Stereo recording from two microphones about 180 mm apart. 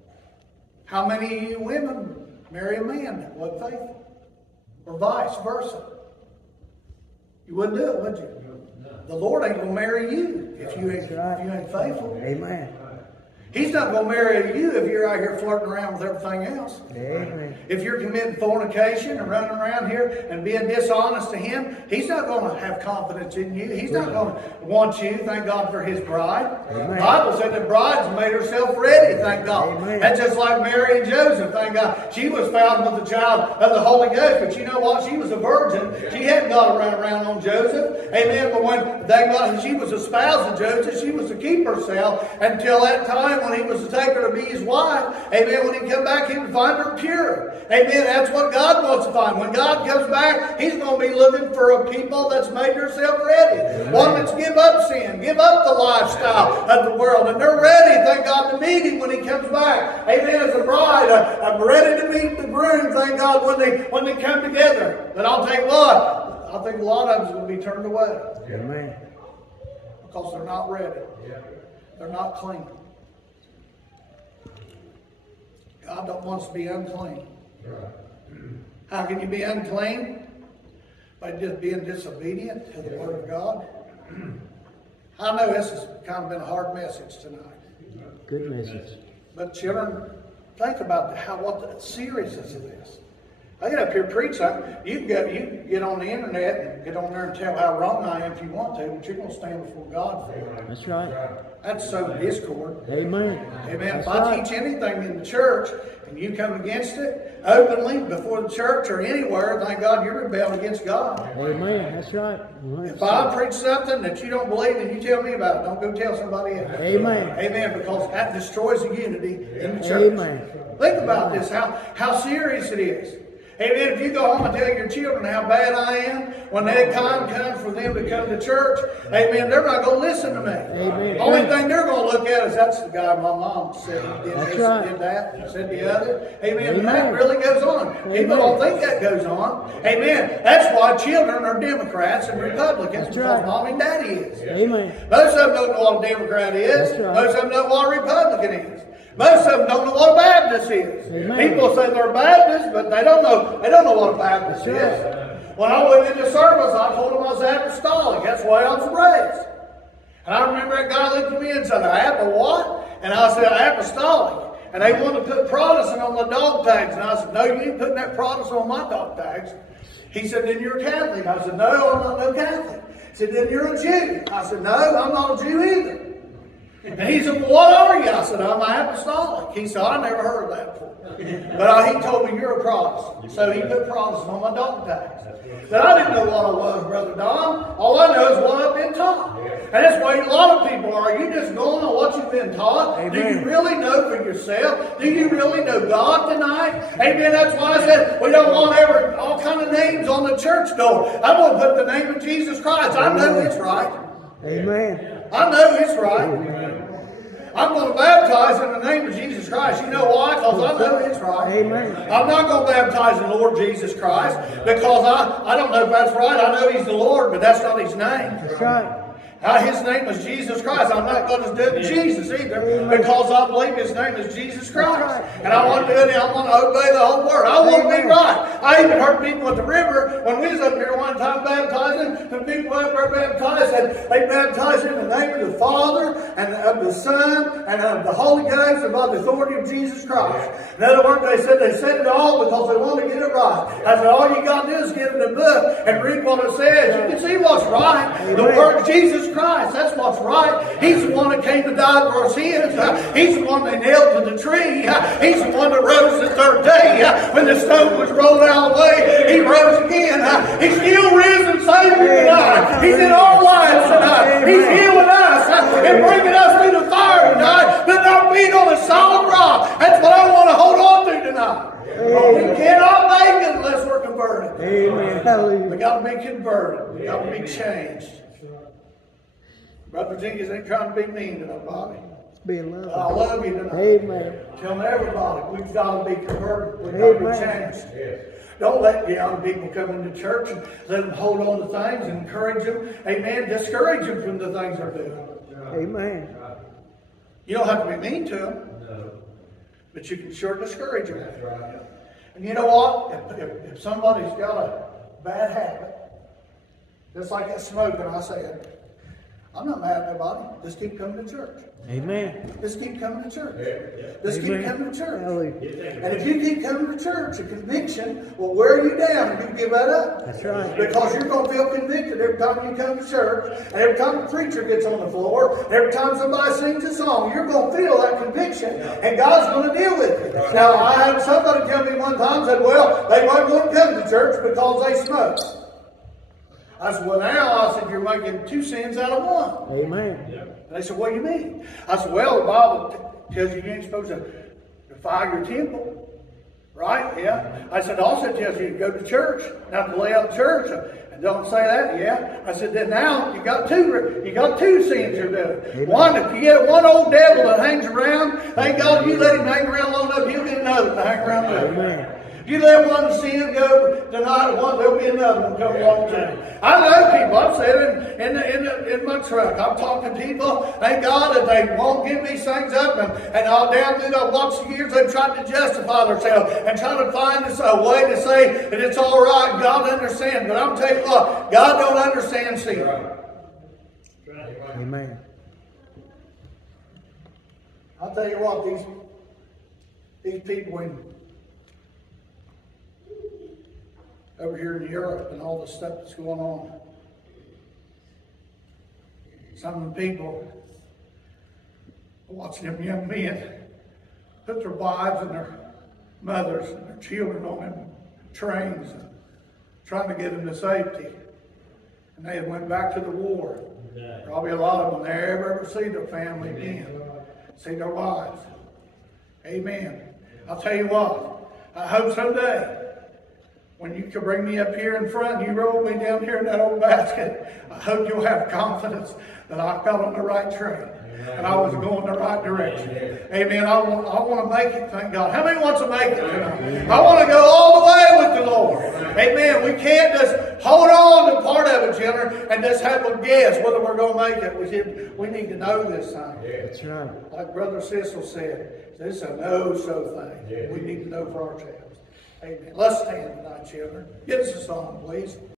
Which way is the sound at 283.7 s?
25° left (ahead or behind).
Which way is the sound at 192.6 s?
10° right (ahead or behind).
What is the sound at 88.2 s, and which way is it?
A man's voice, 25° left (ahead or behind).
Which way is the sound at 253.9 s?
5° right (ahead or behind).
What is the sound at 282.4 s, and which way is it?
Speech, 20° left (ahead or behind).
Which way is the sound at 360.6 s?
5° left (ahead or behind).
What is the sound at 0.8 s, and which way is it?
A man's voice, 5° right (ahead or behind).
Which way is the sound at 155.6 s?
5° right (ahead or behind).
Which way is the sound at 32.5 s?
5° right (ahead or behind).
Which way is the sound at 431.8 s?
5° right (ahead or behind).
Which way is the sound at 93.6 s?
5° left (ahead or behind).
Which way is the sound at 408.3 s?
5° right (ahead or behind).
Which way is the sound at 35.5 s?
5° right (ahead or behind).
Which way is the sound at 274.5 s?
15° left (ahead or behind).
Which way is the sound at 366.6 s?
10° right (ahead or behind).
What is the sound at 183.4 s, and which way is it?
A man's voice, 5° right (ahead or behind).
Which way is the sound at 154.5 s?
25° left (ahead or behind).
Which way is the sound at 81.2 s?
5° right (ahead or behind).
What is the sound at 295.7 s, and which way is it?
A man's voice, 20° left (ahead or behind).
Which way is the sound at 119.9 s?
25° left (ahead or behind).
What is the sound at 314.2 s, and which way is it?
A man's voice, 20° right (ahead or behind).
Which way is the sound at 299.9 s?
Centre (ahead or behind).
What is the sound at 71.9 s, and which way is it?
A man's voice, 10° right (ahead or behind).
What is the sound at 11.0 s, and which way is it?
Speech, 20° left (ahead or behind).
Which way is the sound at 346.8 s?
5° left (ahead or behind).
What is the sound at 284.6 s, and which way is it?
A man's voice, 10° right (ahead or behind).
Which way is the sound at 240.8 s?
15° right (ahead or behind).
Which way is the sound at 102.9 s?
25° left (ahead or behind).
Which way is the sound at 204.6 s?
20° left (ahead or behind).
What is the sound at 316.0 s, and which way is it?
A man's voice, 20° right (ahead or behind).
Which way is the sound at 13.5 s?
5° right (ahead or behind).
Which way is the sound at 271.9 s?
20° left (ahead or behind).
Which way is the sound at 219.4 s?
Centre (ahead or behind).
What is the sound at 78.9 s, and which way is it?
A man's voice, 5° right (ahead or behind).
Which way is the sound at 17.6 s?
5° right (ahead or behind).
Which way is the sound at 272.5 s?
5° right (ahead or behind).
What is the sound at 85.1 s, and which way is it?
A man's voice, 5° right (ahead or behind).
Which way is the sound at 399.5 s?
5° right (ahead or behind).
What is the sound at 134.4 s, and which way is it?
Speech, 30° left (ahead or behind).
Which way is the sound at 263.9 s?
10° right (ahead or behind).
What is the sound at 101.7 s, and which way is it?
A man's voice, 5° right (ahead or behind).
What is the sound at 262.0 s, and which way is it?
A man's voice, 20° left (ahead or behind).